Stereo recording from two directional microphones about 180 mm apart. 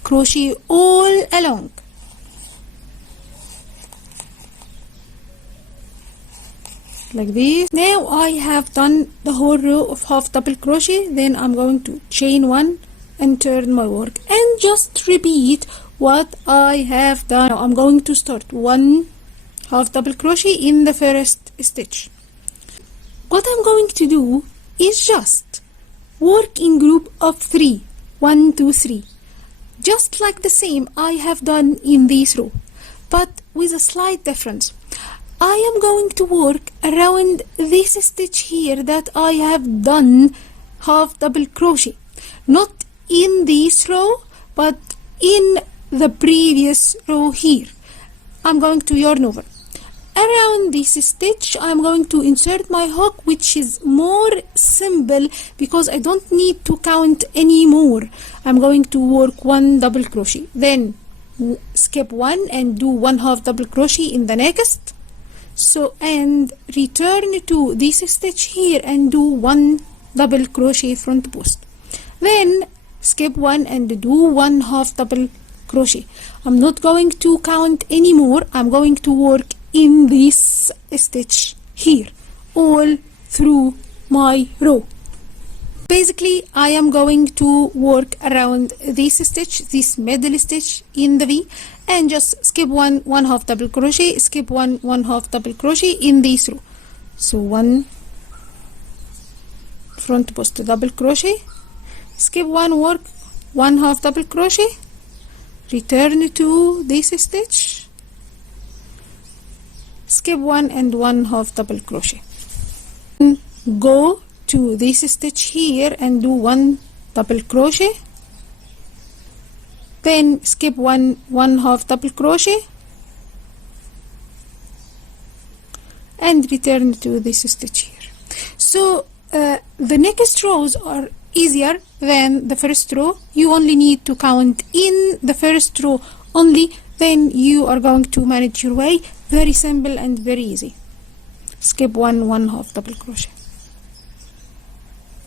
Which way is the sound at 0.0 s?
45° left (ahead or behind).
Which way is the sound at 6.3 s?
15° left (ahead or behind).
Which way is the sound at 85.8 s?
45° left (ahead or behind).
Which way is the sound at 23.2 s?
40° left (ahead or behind).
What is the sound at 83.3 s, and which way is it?
A woman's voice, 35° left (ahead or behind).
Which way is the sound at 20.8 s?
40° left (ahead or behind).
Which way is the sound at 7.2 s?
40° left (ahead or behind).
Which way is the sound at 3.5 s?
15° left (ahead or behind).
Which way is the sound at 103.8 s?
45° left (ahead or behind).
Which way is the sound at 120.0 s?
40° left (ahead or behind).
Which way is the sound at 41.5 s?
40° left (ahead or behind).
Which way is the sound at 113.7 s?
35° left (ahead or behind).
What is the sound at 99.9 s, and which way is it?
A woman's voice, 40° left (ahead or behind).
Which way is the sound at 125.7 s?
35° left (ahead or behind).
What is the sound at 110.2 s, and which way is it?
A woman's voice, 40° left (ahead or behind).